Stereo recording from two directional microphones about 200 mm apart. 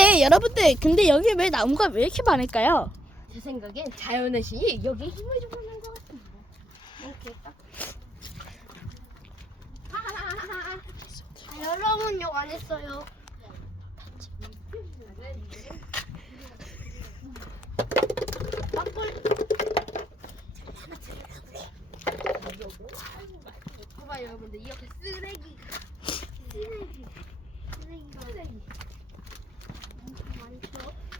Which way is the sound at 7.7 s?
10° left (ahead or behind).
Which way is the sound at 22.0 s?
5° left (ahead or behind).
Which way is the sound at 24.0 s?
15° left (ahead or behind).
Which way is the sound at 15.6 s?
5° left (ahead or behind).